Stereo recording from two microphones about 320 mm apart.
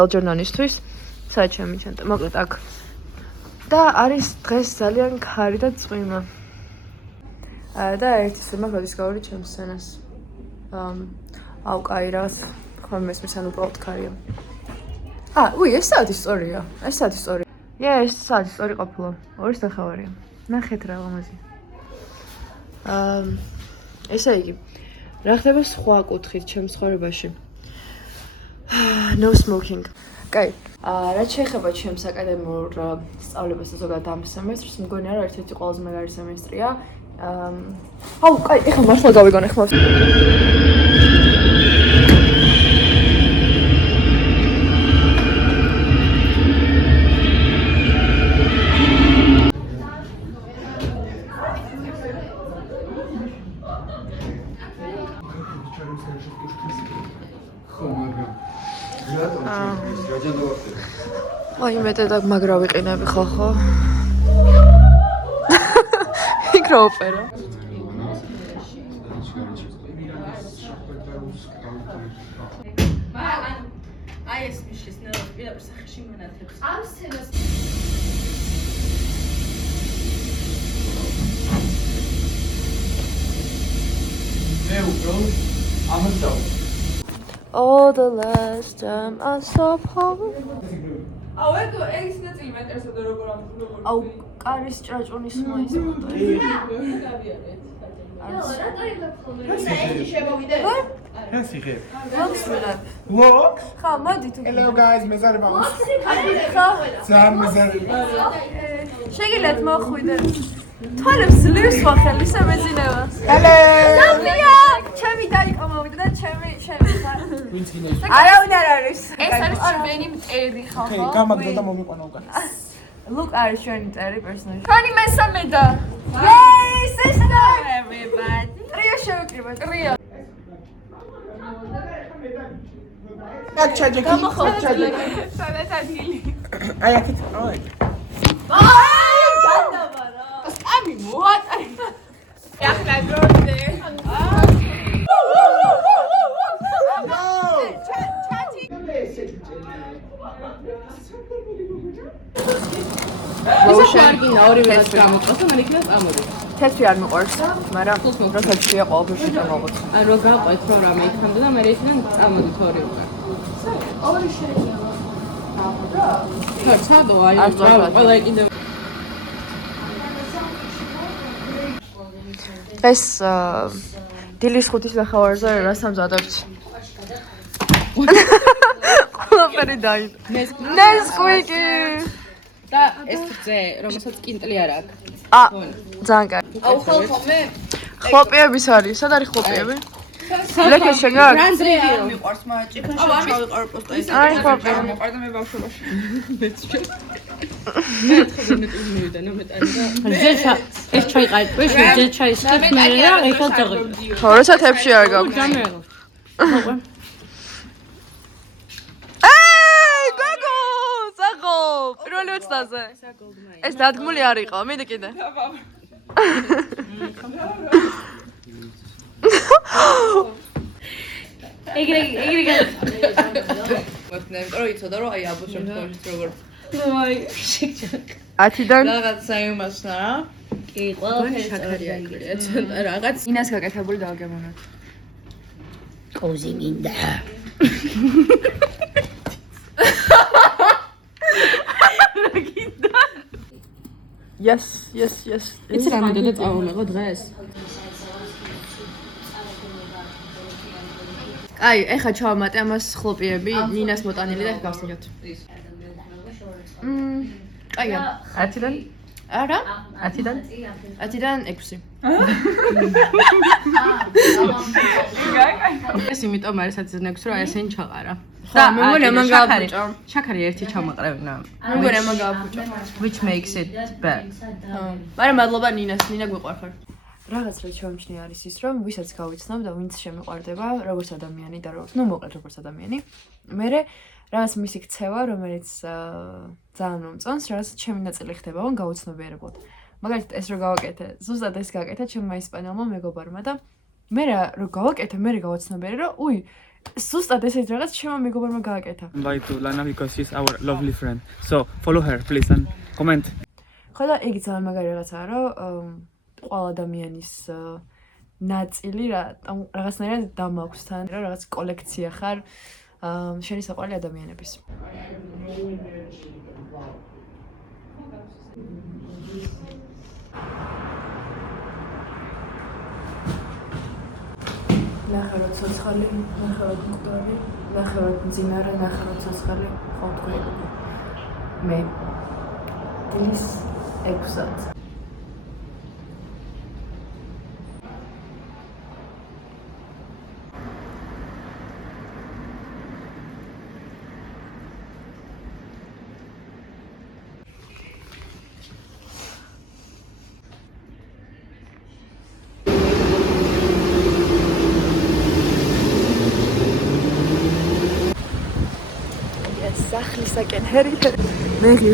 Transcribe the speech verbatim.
ელჯორდანისთვის საერთოდ მიჩნდა მოკლედ აქ და არის დღეს ძალიან ქარი და წვიმა და ერთი სურმა გადისკავრი ჩემს სცენას აუ კაი რაღაც ხომ მესმის ან უბრალოდ ქარია ა უი ეს საათი სწორია ეს საათი სწორია ია ეს საათი სწორი ყოფილა ორი ნახევარია ნახეთ რა ლამაზი აა ესე იგი რა ხდება სხვა კუთხით ჩემს ცხოვრებაში no smoking კაი რა შეიძლება ჩემს აკადემიურ სწავლებას და ზოგადად ამ სემესტრს მგონია რომ ერთ-ერთი ყველაზე მაგარი სემესტრია აუ კაი ეხლა მართლა გავიგონე ხმა აი მე და მაგრა ვიყინები ხო ხო იქ რა ოპერა აი ეს მიშლის ნელოს პირდაპირ სახეში მონათებს ამ სცენას მე უბრალოდ ამასავ all the last time I saw Paul აუ ეგ ეს ნაწილი მეტერსა და როგორ ამ როგორ აუ კარის ჭრაჭუნის მოის მოტო არა რატო იღებ ხოლმე ეს შემოვიდე ეს იღებ ლოქს ლოქს ხა მოდი თუ hello guys მეზარება ძალიან მეზარება შეგიძლიათ მოხვიდეთ თვალებს ძლივს ვახელი სამეძინება ჰელო სამია ჩემი დაიყო მოვიდა და ჩემი ჩემი არავინ არ არის ეს არის ჩვენი მტერი ხო ხო გამაგდა და მომიყვანა უკან look არის ჩვენი მტერი პერსონაჟი ქანი მესამე და yay sister everybody ტრიო შევკრიბა ტრიო აქ ჩაჯეკი ჩაჯეკი სადაც ადგილი აი აქეთ აი აი ჯანდაბა რა Ami what? Ja, klein Leute. Lotion. ორივეც გამოწვეს, მაგრამ იქნას ამოდი. თეთრი არ მიყვარს, მაგრამ როცა შეია ყოველთვის შემოვოთ. აი რო გაყვეთ რომ რამე იქამდე და მე ისინი წამოდით ორი უკან. ორი შეიძლება. რა? ხო, ჩადო აი ყველა კიდე ეს დილის ხუთის ნახევარზე რას ამზადებთ? ყველაფერი დაიდო. ნესკვიკი. და ეს ზე, რომელსაც კინტლი არ აქვს. ა, ძალიან კარგი. აუ ხოლმე ხლოპიების არის. სად არის ხლოპიები? ლეკეს შეგა? ბრანდრი არ მიყვარს, მაგრამ ჭიქაში ჩავიყარო პოსტა ის. აი ხლოპიები. მიყვარდა მე ბავშვობაში. მეც ما تخلي متأمل أنا متأمل. زيتها إيش شيء قاعد بس زيت شيء سكت مليا إيش هتغير. خلاص هتبشي يا جماعة. ساقو პირველი უცდაზე ეს დადგმული არ იყო მინდა კიდე ეგრე ეგრე ვაკნემ რო იცოდა რომ აი აბოს შემთხვევაში როგორ აი ათიდან რაღაც საიმასნა რა კი ყველაფერი შაქარია იქ ცოტა რაღაც ინას გაკეთებული დავგემოვნოთ კოზი მინდა Yes, yes, yes. It's a ramada that I want to dress. Ay, ეხა ჩავამატე ამას ხლოპიები, ნინას მოტანილი და გავსინჯოთ. მმ, აია, ათიდან? არა? ათიდან? ათიდან ექვსი. ეს იმიტომ არის ათიდან ექვსი, რომ ესენი ჩაყარა. და მე მგონი ამან გააფუჭო. შაქარი ერთი ჩამაყრევნა. მე მგონი ამან გააფუჭო. Which makes it bad. მაგრამ მადლობა ნინას, ნინა გვიყვარხარ. რაღაც რაც შევამჩნია არის ის, რომ ვისაც გავიცნობ და ვინც შემიყვარდება, როგორც ადამიანი და როგორც, ну, მოკლედ როგორც ადამიანი. მე რაღაც მისი ქცევა, რომელიც ძალიან მომწონს, რაღაც ჩემი ნაწილი ხდება, რომ გავუცნობიერებლად. მაგალითად ეს რო გავაკეთე, ზუსტად ეს გააკეთა ჩემმა ისპანელმა მეგობარმა და მე რო გავაკეთე, მე გავაცნობიერე, რომ უი Sustat this is right. Chema me go gaaketa. Invite to Lana because she's our lovely friend. So follow her please and comment. Khoda ig ძალიან მაგარი რაღაცა რომ ყველა ადამიანის ნაწილი რა რაღაცნაირად დამაქვს თან რა რაღაც კოლექცია ხარ შენი საყვარელი ადამიანების. ნახევარად ცოცხალი, ნახევარად მკვდარი, ნახევარად მძინარე, ნახევარად ცოცხალი, ხო თქვი. მე დილის ექვსად. Sachlich sagen, Harry.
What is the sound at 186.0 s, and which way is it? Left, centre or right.
Speech, centre.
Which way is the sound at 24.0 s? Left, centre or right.
Centre.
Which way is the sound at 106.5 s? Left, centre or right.
Centre.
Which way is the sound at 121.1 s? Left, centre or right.
Centre.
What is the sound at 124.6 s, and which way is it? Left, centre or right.
A woman's voice, centre.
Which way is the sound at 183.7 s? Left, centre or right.
Centre.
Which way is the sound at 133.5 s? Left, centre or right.
Centre.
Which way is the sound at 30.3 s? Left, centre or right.
Centre.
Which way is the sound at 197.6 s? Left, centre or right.
Centre.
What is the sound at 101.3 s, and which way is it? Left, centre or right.
A man's voice, left.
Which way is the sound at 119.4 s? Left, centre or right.
Centre.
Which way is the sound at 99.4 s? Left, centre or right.
Left.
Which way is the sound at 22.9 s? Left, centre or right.
Left.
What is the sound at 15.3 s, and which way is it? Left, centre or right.
A woman's voice, centre.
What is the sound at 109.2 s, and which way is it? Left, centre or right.
A woman's voice, centre.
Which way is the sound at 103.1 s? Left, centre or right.
Left.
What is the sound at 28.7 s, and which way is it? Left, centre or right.
Speech, left.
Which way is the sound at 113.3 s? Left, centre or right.
Centre.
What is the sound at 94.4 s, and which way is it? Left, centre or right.
A woman's voice, centre.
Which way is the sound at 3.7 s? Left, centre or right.
Centre.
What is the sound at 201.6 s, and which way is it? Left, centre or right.
Speech, left.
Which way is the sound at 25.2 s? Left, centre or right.
Left.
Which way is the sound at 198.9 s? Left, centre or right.
Left.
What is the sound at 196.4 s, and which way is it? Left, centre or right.
Speech, left.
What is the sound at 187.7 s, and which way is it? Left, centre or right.
Speech, centre.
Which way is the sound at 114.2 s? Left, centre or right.
Centre.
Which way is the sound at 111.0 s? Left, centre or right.
Centre.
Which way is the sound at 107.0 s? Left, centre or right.
Left.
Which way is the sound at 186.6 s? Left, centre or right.
Left.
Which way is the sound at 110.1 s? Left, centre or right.
Left.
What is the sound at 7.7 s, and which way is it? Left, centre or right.
A woman's voice, centre.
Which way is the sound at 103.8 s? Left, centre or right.
Centre.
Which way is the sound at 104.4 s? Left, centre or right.
Left.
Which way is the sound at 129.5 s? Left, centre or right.
Centre.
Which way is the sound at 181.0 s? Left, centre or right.
Centre.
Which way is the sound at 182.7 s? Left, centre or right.
Left.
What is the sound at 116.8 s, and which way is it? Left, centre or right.
Music, centre.